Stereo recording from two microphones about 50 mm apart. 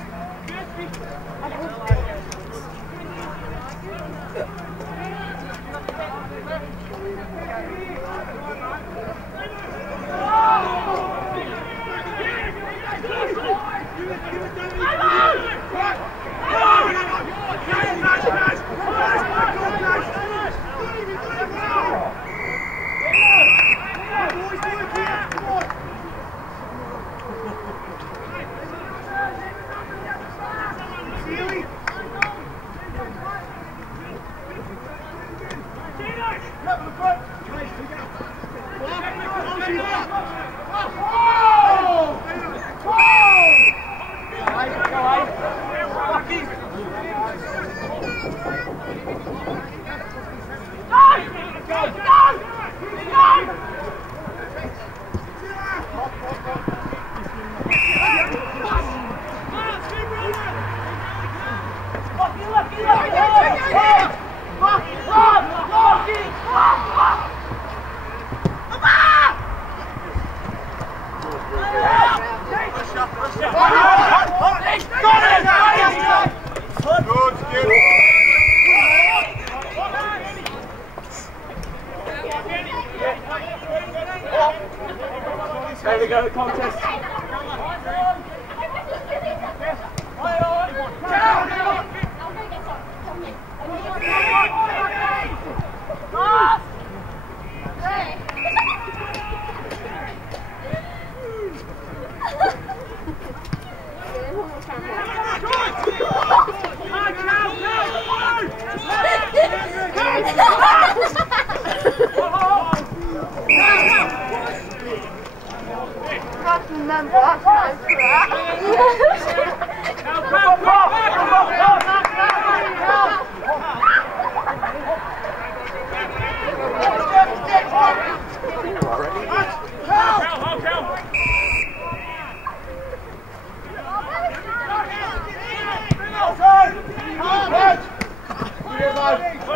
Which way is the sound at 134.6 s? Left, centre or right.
Left.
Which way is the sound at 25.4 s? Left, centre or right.
Centre.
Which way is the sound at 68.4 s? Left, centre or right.
Centre.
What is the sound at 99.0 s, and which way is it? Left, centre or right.
Music, centre.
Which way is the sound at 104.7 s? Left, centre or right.
Centre.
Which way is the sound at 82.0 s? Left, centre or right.
Centre.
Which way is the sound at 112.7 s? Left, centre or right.
Centre.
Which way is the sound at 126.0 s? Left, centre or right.
Centre.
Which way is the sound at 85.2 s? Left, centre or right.
Centre.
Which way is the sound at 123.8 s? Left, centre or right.
Centre.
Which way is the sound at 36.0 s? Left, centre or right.
Left.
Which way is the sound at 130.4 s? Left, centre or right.
Left.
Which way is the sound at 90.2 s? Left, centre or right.
Centre.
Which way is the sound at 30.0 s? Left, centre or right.
Left.